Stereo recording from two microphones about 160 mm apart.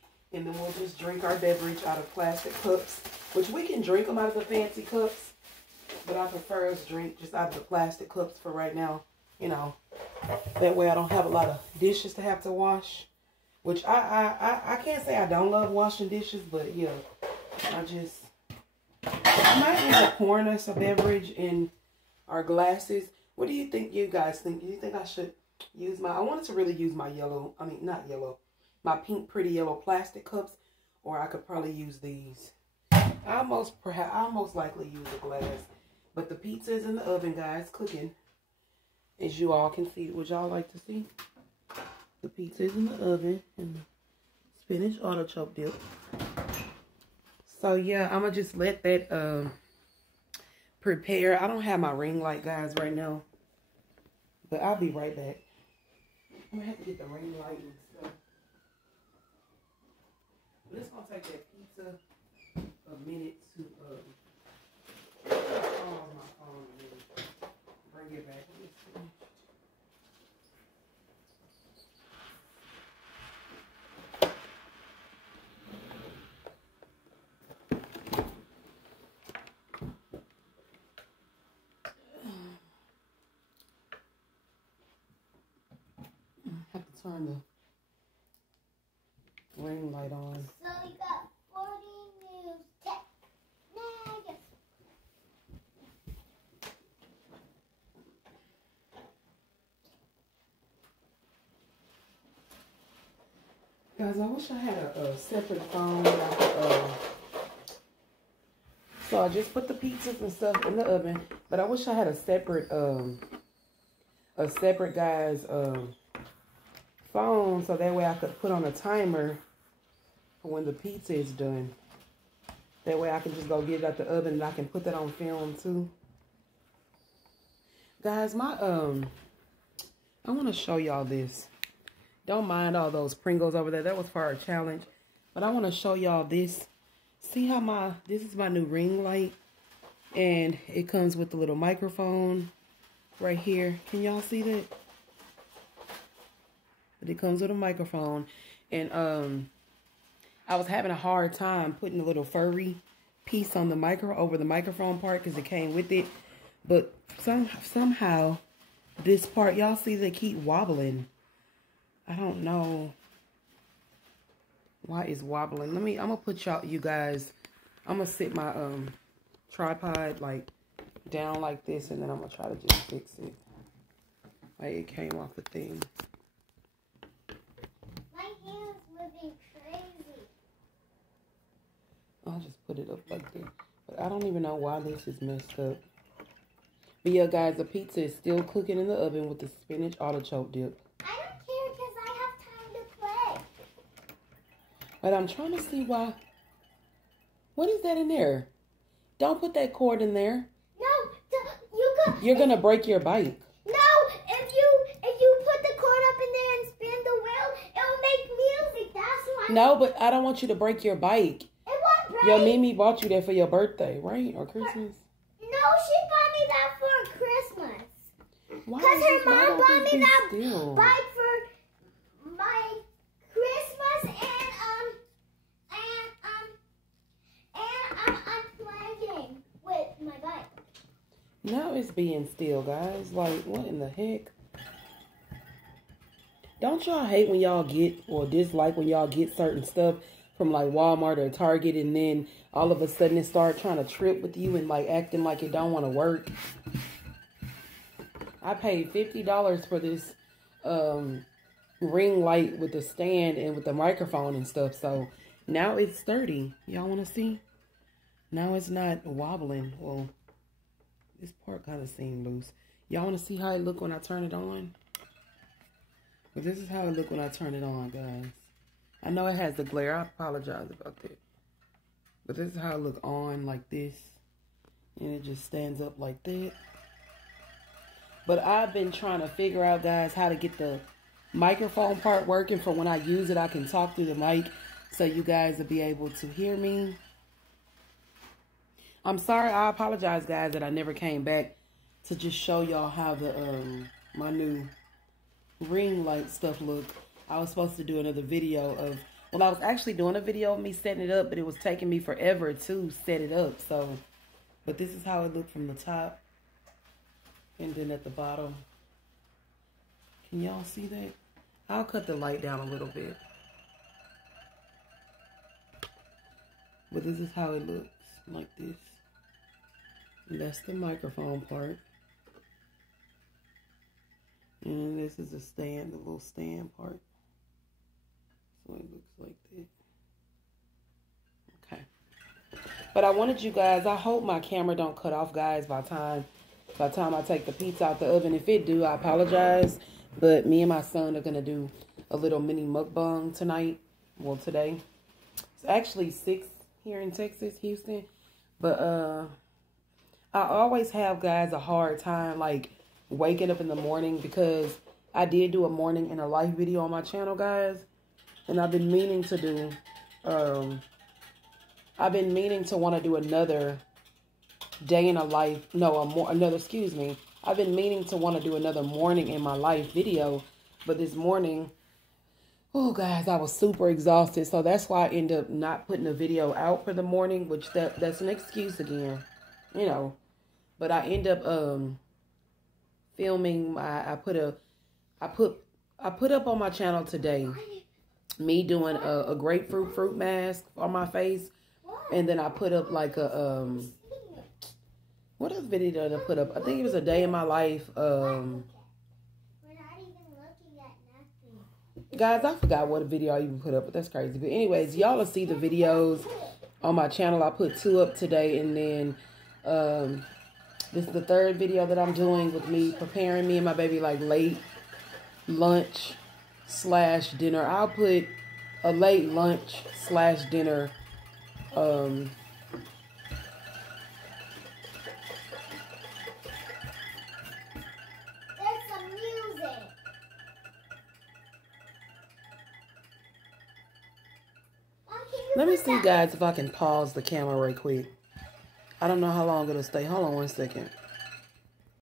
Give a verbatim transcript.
And then we'll just drink our beverage out of plastic cups, which we can drink them out of the fancy cups, but I prefer us drink just out of the plastic cups for right now. You know, that way I don't have a lot of dishes to have to wash, which I, I, I, I can't say I don't love washing dishes, but yeah, I just, I might end up pouring us a beverage in our glasses. What do you think you guys think? Do you think I should use my, I wanted to really use my yellow, I mean, not yellow, my pink pretty yellow plastic cups, or I could probably use these. I'll most, perhaps, I'll most likely use a glass, but the pizza is in the oven, guys, cooking. As you all can see, would y'all like to see? The pizza is in the oven and the spinach artichoke dip. So yeah, I'm gonna just let that um, prepare. I don't have my ring light, guys, right now, but I'll be right back. I'm gonna have to get the ring light and stuff. But it's gonna take that pizza a minute to um, pause my phone and then bring it back. Turn the ring light on. So you got forty news tech. Nah, guys, I wish I had a, a separate phone. Uh, so I just put the pizzas and stuff in the oven, but I wish I had a separate, um, a separate guys. Um, phone, so that way I could put on a timer for when the pizza is done. That way I can just go get it out the oven and I can put that on film too. Guys, my um I want to show y'all this. Don't mind all those Pringles over there. That was for our challenge. But I want to show y'all this. See how my this is my new ring light, and it comes with the little microphone right here. Can y'all see that? But it comes with a microphone, and um, I was having a hard time putting a little furry piece on the micro over the microphone part because it came with it. But some somehow this part, y'all see, they keep wobbling. I don't know why it's wobbling. Let me. I'm gonna put y'all, you guys. I'm gonna sit my um tripod like down like this, and then I'm gonna try to just fix it. Like it came off the thing. Crazy. I'll just put it up like this. But I don't even know why this is messed up. But yeah, guys, the pizza is still cooking in the oven with the spinach artichoke dip. I don't care because I have time to play. But I'm trying to see why. What is that in there? Don't put that cord in there. No, you got. You're gonna break your bike. No, if you if you put the cord up in there and spin the wheel, it'll make music. That's why. No, but I don't want you to break your bike. It won't break. Your Mimi bought you that for your birthday, right? Or Christmas? No, she bought me that for Christmas. Because her mom bought me that still? bike for my Christmas and um and um And I'm unplugging with my bike. Now it's being still, guys. Like, what in the heck? Don't y'all hate when y'all get, or dislike when y'all get certain stuff from like Walmart or Target, and then all of a sudden it start trying to trip with you and like acting like it don't want to work? I paid fifty dollars for this um, ring light with the stand and with the microphone and stuff. So now it's sturdy. Y'all want to see? Now it's not wobbling. Well, this part kind of seemed loose. Y'all want to see how it look when I turn it on? But this is how it look when I turn it on, guys. I know it has the glare. I apologize about that. But this is how it look on, like this. And it just stands up like that. But I've been trying to figure out, guys, how to get the microphone part working for when I use it. I can talk through the mic so you guys will be able to hear me. I'm sorry. I apologize, guys, that I never came back to just show y'all how the um my new ring light stuff look. I was supposed to do another video of, well, I was actually doing a video of me setting it up, but it was taking me forever to set it up. So, but this is how it looked from the top. And then at the bottom. Can y'all see that? I'll cut the light down a little bit. But this is how it looks, like this. And that's the microphone part. And this is the stand, the little stand part. So it looks like that. Okay. But I wanted you guys, I hope my camera don't cut off, guys, by time by the time I take the pizza out the oven. If it do, I apologize. But me and my son are going to do a little mini mukbang tonight. Well, today. It's actually six here in Texas, Houston. But uh, I always have, guys, a hard time, like, waking up in the morning, because I did do a morning in a life video on my channel, guys, and I've been meaning to do um I've been meaning to want to do another day in a life no a more another excuse me I've been meaning to want to do another morning in my life video. But this morning, oh guys, I was super exhausted, so that's why I ended up not putting a video out for the morning, which that that's an excuse again, you know. But I end up um filming my, I put a, I put, I put up on my channel today, me doing a, a grapefruit fruit mask on my face. And then I put up like a, um, what other video did I put up? I think it was a day in my life. Um, We're not even looking at nothing. Guys, I forgot what video I even put up, but that's crazy. But anyways, y'all will see the videos on my channel. I put two up today, and then, um, this is the third video that I'm doing with me preparing me and my baby like late lunch slash dinner. I'll put a late lunch slash dinner um, there's some music. Let me see, guys, if I can pause the camera right quick. I don't know how long it'll stay. Hold on one second.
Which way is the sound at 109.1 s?
5° right (ahead or behind).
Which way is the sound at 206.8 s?
50° right (ahead or behind).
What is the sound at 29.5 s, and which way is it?
Speech, 10° right (ahead or behind).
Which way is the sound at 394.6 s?
5° left (ahead or behind).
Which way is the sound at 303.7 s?
45° left (ahead or behind).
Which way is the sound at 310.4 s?
50° left (ahead or behind).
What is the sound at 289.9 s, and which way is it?
Speech, 15° right (ahead or behind).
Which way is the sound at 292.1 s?
45° left (ahead or behind).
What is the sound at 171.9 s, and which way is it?
Speech, 15° left (ahead or behind).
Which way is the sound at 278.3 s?
45° left (ahead or behind).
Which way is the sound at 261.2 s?
55° left (ahead or behind).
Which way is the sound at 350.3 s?
10° right (ahead or behind).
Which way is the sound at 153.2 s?
60° left (ahead or behind).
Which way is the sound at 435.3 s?
Centre (ahead or behind).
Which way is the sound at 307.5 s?
40° left (ahead or behind).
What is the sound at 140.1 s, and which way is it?
A woman's voice, 60° left (ahead or behind).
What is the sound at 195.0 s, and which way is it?
Speech, centre (ahead or behind).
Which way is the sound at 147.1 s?
60° left (ahead or behind).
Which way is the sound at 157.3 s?
65° left (ahead or behind).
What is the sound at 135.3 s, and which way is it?
Speech, 30° left (ahead or behind).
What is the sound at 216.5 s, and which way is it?
Child singing, 40° right (ahead or behind).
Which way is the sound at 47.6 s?
20° right (ahead or behind).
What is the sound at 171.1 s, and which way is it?
Speech, centre (ahead or behind).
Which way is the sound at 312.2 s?
15° left (ahead or behind).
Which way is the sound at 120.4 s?
Centre (ahead or behind).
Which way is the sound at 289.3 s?
5° left (ahead or behind).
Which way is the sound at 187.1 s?
Centre (ahead or behind).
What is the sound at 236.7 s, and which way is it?
Speech, 15° right (ahead or behind).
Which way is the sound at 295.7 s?
45° left (ahead or behind).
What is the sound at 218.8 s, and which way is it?
A child's voice, 45° right (ahead or behind).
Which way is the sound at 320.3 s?
55° left (ahead or behind).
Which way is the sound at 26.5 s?
10° right (ahead or behind).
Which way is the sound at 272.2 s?
30° left (ahead or behind).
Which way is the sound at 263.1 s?
30° left (ahead or behind).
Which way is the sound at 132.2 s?
30° left (ahead or behind).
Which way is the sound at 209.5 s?
Centre (ahead or behind).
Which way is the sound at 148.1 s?
10° left (ahead or behind).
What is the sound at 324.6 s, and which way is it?
Speech, 45° left (ahead or behind).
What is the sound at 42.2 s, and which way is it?
Speech, 20° right (ahead or behind).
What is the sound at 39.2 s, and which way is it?
Speech, 20° right (ahead or behind).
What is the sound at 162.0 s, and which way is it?
Speech, 55° left (ahead or behind).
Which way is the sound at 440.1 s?
15° right (ahead or behind).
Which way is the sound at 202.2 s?
Centre (ahead or behind).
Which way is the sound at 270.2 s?
20° left (ahead or behind).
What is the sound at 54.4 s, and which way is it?
Speech, 15° left (ahead or behind).